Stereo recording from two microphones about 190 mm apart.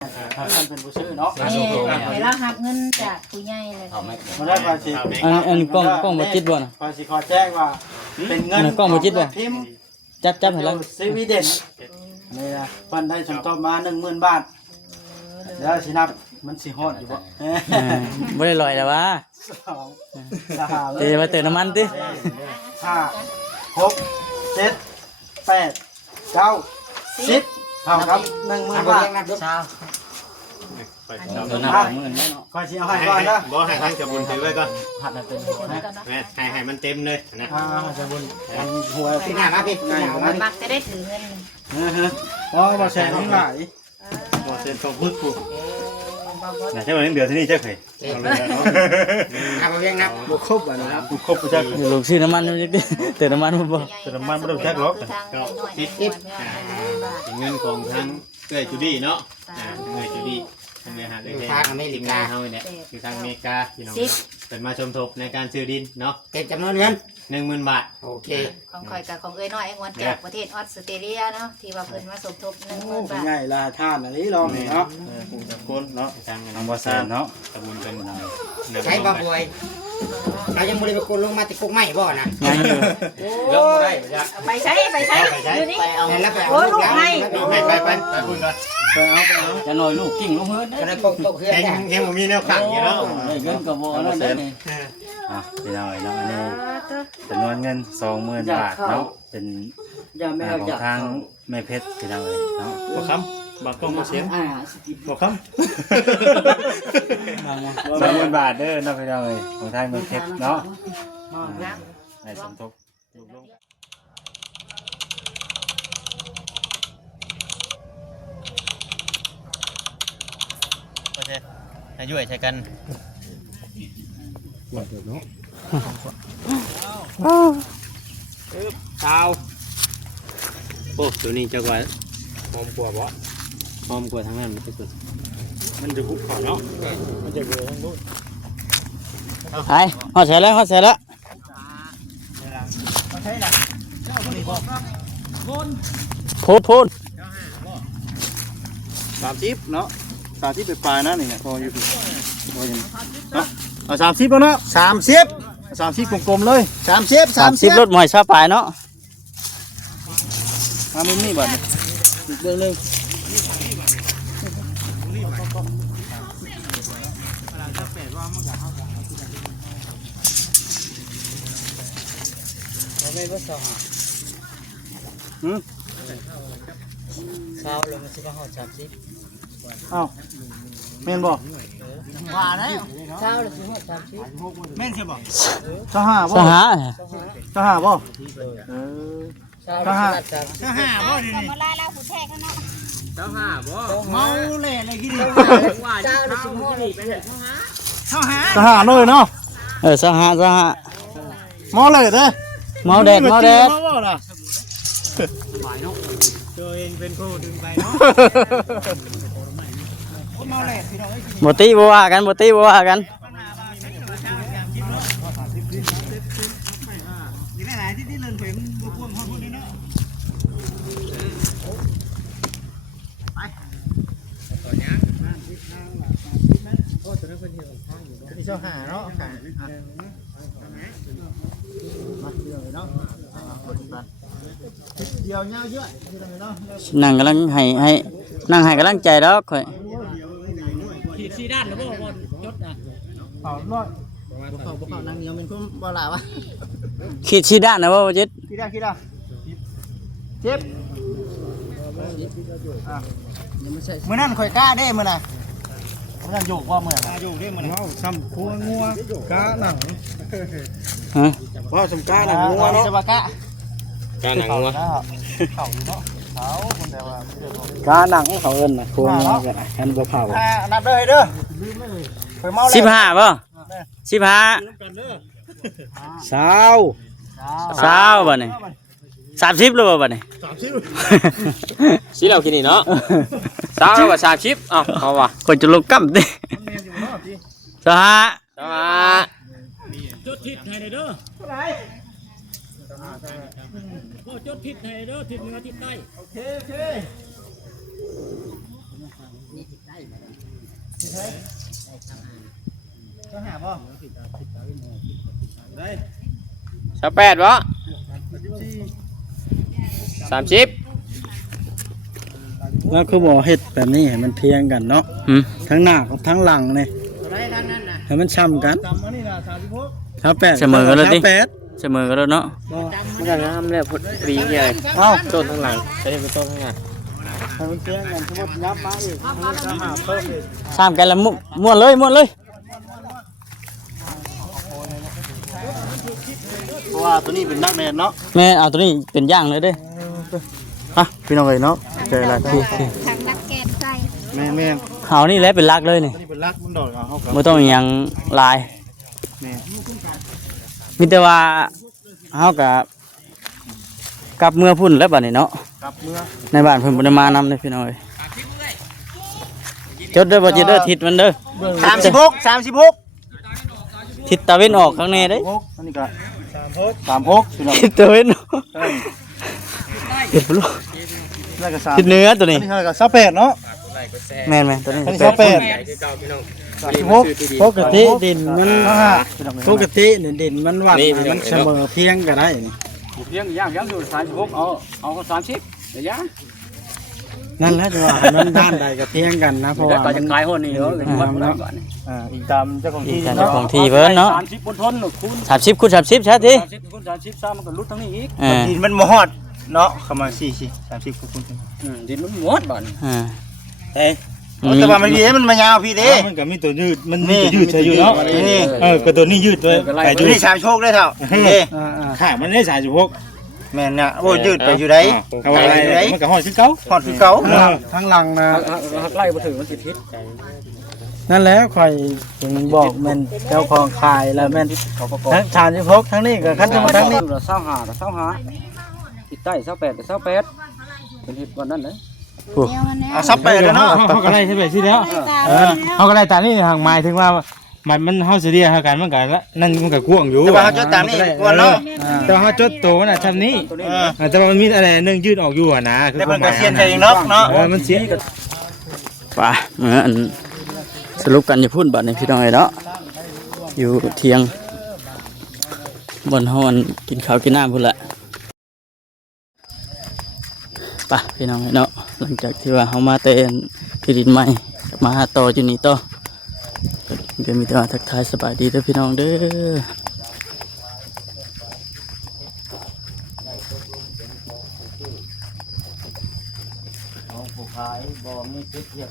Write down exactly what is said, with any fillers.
ท่านเป็นผู้ซื้อเนาะให้เราหักเงินจากผู้ใหญ่เลยบ่ได้ภาษีอันอันกล้องกล้องบ่จิตบ่น่ะภาษีขอแจ้งว่าเป็นเงินกล้องบ่จิตบ่จับจับให้เราสวีเดนนี่นะเพิ่นได้สมทบมา หนึ่งหมื่น บาทแล้วสินับมันสิฮอดอยู่บ่บ่ได้ลอยแล้ววะสอง สาม เตะมาเติมน้ำมันติห้า หก เจ็ด แปด เก้า สิบเท่าครับ หนึ่งหมื่น บาทชาวค่อยสิเอาให้ก่อนนะบ่ให้ทางจะบุญถือไว้ก่อนหัดเป็นแม่ให้ให้มันเต็มเลยนะอ่าจะบุญหัวพี่หน้าครับพี่หน้ามักจะได้ถือเงินนะฮะอ๋อบ่แซงทั้งหลายบ่เซ็นตกบึกกูใช่ไหมเดี๋ยวที่นี่จะเคยเอาไปเลี้ยงนับบุกครบอ่ะนะครับบุกครบไปจักลูกซื้อน้ำมันมันจะเติมน้ำมันบ่เติมน้ำมันไม่ต้องจักหรอกก็สิบสิบเงินของทั้งเอื้อยจูดี้เนาะเอื้อยจูดี้ทางเรือหาดเลยทางอเมริกาเฮาเนี่ยคือทางอเมริกาพี่น้องเป็นมาชมทบในการซื้อดินเนาะเต็มจำนวนเงิน หนึ่งหมื่น บาทโอเคของข่อยกับของเอ้ยน้อยงวนจากประเทศออสเตรเลียเนาะที่ว่าเพิ่นมาสมทบ หนึ่งหมื่น บาทใหญ่ลาท่านอันนี้รอเนาะเออผู้จักคนเนาะทางอัมบาซาเนาะตะบุญเป็นใช้บ่ป่วยเรายังบ่ได้ไปกดลงมาติดกุกไม้บ่น่ะยังอยู่ลงบ่ได้ไปใช้ไปใช้อยู่นี่เอาแล้วไปเอาลูกไม้ไปไปไปไปคุณก่อนไปเอาไปเอาจะหน่อยลูกกิ้งลงเฮือนก็ได้ตกตกเฮือนแฮงแฮงบ่มีแนวขังอยู่เนาะได้เงินก็บ่นั่นเด้อ่ะพี่น้อยเนาะอันนี้จำนวนเงิน สองหมื่น บาทเนาะเป็นของทางแม่เพชรพี่น้อยเนาะบ่คำบางกล้องบ่เสียงบ่คำ สองหมื่น บาทเด้อเนาะพี่น้อยของทางแม่เพชรเนาะให้สมทบโอเคให้ยุ่ยใช้กันหมดเนาะปึ๊บเท้าโอ้ตัวนี้จะกว่าหอมกว่าบ่หอมกว่าทั้งนั้นมันจะมันจะหุบเขาเนาะมันจะเกลือทั้งนู้นไปห่อเสร็จแล้วห่อเสร็จแล้วพูดพูดสามสิบเนาะสามสิบไปปลายนะนี่เนี่ยพออยู่พออยู่เนาะเอาสามสิบแล้วเนาะสามสิบสามสิบกลมๆเลยสามสิบสามสิบรถหมอยชาปลายเนาะทำมุมนี้บ่เนี่ยอีกเรื่องนึงไม่ก็สองหืมข้าวเลยมันสิมาห่อสามสิบอ้าวเม่นบ่ว่าได้ข้าวเลยสิห่อสามสิบเม่นใช่บ่เจ้าห้าบ่เจ้าห้าเจ้าห้าบ่เออเจ้าห้าเจ้าห้าบ่ดินี่มาไล่แล้วผู้แทกเนาะเจ้าห้าบ่เมาแหล่อะไรกี่ดิเจ้าเลยสิห่อนี่ไปเถอะเจ้าห้าเจ้าห้าเลยเนาะเออเจ้าห้าเจ้าห้าเมาเลยเด้อเมาแดดเมาแดดตัวเองเป็นผู้ดึงไปเนาะหมดตีบัวกันหมดตีบัวกันที่เจ้าหาเนาะมาเดี๋ยวเนาะเดี๋ยวเงาเยอะนั่งกำลังให้ให้นั่งให้กำลังใจแล้วค่อยขีดสีด้านหรือเปล่าบอลยศอ่ะเผาลอยเผาเผานั่งเดียวเป็นคนบ่หล่าวะขีดสีด้านนะว่าจิตขีดด้านขีดด้าน เจ็บอ่ะมื้อนั้นข่อยกล้าได้มื้อน่ะมื้อนั้นโยกว่ามื้อน่ะโยกได้มื้อน่ะเว้าซ้ำคัวงัวกะหนังฮะเว้าซ้ำกะหนังงัวเนาะจะว่ากะกะหนังงัวเข้าอยู่เนาะเผาคนแต่ว่ากะหนังเขาเอิ้นน่ะคัวงัวกันคันบ่เผาอ่านับเด้อให้เด้อข่อยเมาแล้วสิบห้าบ่สิบห้าเศร้าเศร้าบ่นี่สามสิบหรือเปล่าเนี่ยสามสิบสิเรากินนี่เนาะสามกับสามสิบอ้าวเอาว่ะคนจะลงกั้มดิสหะสหะจดทิศไทยเด้ออะไรก็จดทิศไทยเด้อทิศเหนือทิศใต้โอเคโอเคนี่ทิศใต้ทิศใต้สหะป่ะได้สิบแปดป่ะสามสิบแล้วคือบ่เฮ็ดแบบนี้ให้มันเทียงกันเนาะทั้งหน้ากับทั้งหลังนี่ให้มันช้ำกันสามแปดเสมอกันแล้วดิเสมอกันแล้วเนาะมันก็งามแล้วพอดีไงเอ้าต้นทั้งหลังจะได้เป็นต้นทั้งหน้าให้มันเทียงกันสมมุติยับมาอีกช้ำกันแล้วม้วนเลยม้วนเลยเพราะว่าตัวนี้เป็นนักแมนเนาะแม่เอาตัวนี้เป็นย่างเลยเด้ฮะพี่น้องเอ๋ยเนาะเจออะไรที่ที่ทางนักแกนใจแม่แม่เขานี่แหละเป็นลักเลยนี่เป็นลักมันโดดเอาเขาไม่ต้องยังลายแม่มีแต่ว่าเขากับกับเมื่อพุ่นแล้วบ้านนี่เนาะกับเมื่อในบ้านเพิ่นบ่ได้มานำเลยพี่น้องเอ๋ยจดเด้อบ่จิตเด้อทิศมันเด้อสามสิบหก สามสิบหกทิศตะวันออกข้างในเด้อันนี้ก็สามหก สามหกทิศตะวันเห็ดปลุกทิศเหนือตัวนี้อันนี้ก็สิบแปดเนาะแม่นๆตัวนี้สิบแปดสามสิบหกปกติดินมันปกติดินมันวัดมันเสมอเพียงก็ได้นี่เพียงย่างย่างอยู่สามสิบหกเอาเอาก็สามสิบเดี๋ยวย่างนั่นแหละจะว่ามันด้านใดก็เพียงกันนะเพราะว่ามันจะคล้ายคนนี้เนาะอ่าอีกตามเจ้าของที่เจ้าของที่เพิ่นเนาะสามสิบบนทนคูณสามสิบคูณสามสิบใช่ทีสามสิบคูณสามสิบซ้ำมันก็ลุดทั้งนี้อีกดินมันหมดเนาะเข้ามาสี่สิสามสิบคูณอืมดินมันหมดบ่นี่อ่าเอ้ยแต่ว่ามันดีมันมายาวพี่เด้มันก็มีตัวยืดมันมีตัวยืดใช่อยู่เนาะนี่เออก็ตัวนี้ยืดด้วยไปดูนี่สามโชคได้เท่านี่ขามันได้สามสิบหกแม่นน่ะโอ้ยืดไปอยู่ได้เอาไว้มันก็ฮอดคือเก่าฮอดคือเก่าทั้งหลังนะหักไล่บ่ถึงมันสิทิศนั่นแล้วข่อยถึงบอกแม่นเจ้าของขายแล้วแม่นทั้งสามสิบหกทั้งนี้ก็คันทั้งทั้งนี้เราเศร้าหาเราเศร้าหาทิศใต้เศร้าแปดเศร้าแปดเป็นทิศวันนั้นเลยเอาซับไปแล้วเนาะเขาก็ไล่ใช่ไหมสิแล้วเขาก็ไล่ตามนี่ห่างหมายถึงว่ามันมันเขาเสียหากันมันกันละนั่นมันก็กว้างอยู่แต่ว่าเขาจดตามนี่กว้างเนาะแต่ว่าเขาจดโตมันอ่ะทำนี้แต่ว่ามันมีอะไรนึงยืดออกอยู่อ่ะนะแต่มันก็เสียนใจเนาะเนาะมันเสียป่ะเหมือนสรุปกันอย่าพูดบัดในพี่น้องเนาะอยู่เที่ยงบนห้องกินข้าวกินน้ำพูดละป่ะพี่น้องเนาะหลังจากที่ว่าเขามาเต้นที่ดินใหม่มาหาต่อจุนี่ต่อก็มีแต่ว่าทักทายสบายดีเด้อพี่น้องเด้อเอาผู้ขายบ่มีสิทธิ์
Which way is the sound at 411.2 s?
45° left (ahead or behind).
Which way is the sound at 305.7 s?
40° right (ahead or behind).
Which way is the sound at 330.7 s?
20° left (ahead or behind).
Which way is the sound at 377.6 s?
25° right (ahead or behind).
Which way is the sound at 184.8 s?
35° left (ahead or behind).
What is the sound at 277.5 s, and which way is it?
Speech, 15° left (ahead or behind).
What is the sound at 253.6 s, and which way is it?
Speech, 25° left (ahead or behind).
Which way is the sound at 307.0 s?
5° right (ahead or behind).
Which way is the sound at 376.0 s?
60° left (ahead or behind).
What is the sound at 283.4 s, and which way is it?
Speech, 5° left (ahead or behind).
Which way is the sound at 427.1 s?
5° left (ahead or behind).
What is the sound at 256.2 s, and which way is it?
Speech, 25° right (ahead or behind).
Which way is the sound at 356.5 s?
15° right (ahead or behind).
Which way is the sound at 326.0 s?
45° right (ahead or behind).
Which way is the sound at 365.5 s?
10° left (ahead or behind).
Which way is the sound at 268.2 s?
30° right (ahead or behind).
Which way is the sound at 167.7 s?
Centre (ahead or behind).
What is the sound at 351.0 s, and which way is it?
Speech, 10° left (ahead or behind).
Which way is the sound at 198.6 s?
10° right (ahead or behind).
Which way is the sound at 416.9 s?
15° right (ahead or behind).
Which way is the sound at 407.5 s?
35° left (ahead or behind).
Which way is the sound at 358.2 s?
50° left (ahead or behind).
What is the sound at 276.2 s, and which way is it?
Speech, 45° right (ahead or behind).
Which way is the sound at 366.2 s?
55° left (ahead or behind).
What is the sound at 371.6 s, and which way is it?
Speech, centre (ahead or behind).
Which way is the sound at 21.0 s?
15° left (ahead or behind).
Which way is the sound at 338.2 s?
25° left (ahead or behind).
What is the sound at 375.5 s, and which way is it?
Speech, 40° left (ahead or behind).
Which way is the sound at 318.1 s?
60° right (ahead or behind).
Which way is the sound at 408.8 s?
35° left (ahead or behind).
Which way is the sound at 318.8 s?
25° right (ahead or behind).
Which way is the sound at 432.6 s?
20° left (ahead or behind).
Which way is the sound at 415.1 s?
55° left (ahead or behind).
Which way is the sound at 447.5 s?
55° left (ahead or behind).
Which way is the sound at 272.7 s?
5° left (ahead or behind).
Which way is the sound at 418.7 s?
10° right (ahead or behind).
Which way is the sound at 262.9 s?
25° left (ahead or behind).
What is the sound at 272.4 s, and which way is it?
Speech, 15° left (ahead or behind).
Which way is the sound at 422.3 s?
10° right (ahead or behind).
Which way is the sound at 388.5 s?
50° right (ahead or behind).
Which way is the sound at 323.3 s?
15° right (ahead or behind).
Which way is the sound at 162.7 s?
40° left (ahead or behind).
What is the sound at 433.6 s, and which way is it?
Speech, 50° left (ahead or behind).